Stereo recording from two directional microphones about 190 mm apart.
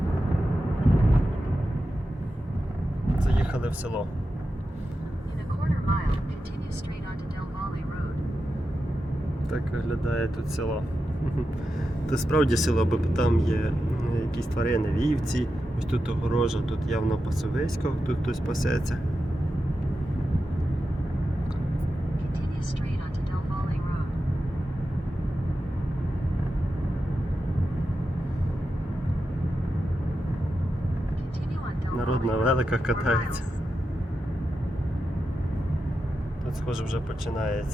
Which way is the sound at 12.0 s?
Centre (ahead or behind).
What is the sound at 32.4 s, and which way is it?
Speech, 5° right (ahead or behind).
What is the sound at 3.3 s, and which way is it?
Speech, 5° right (ahead or behind).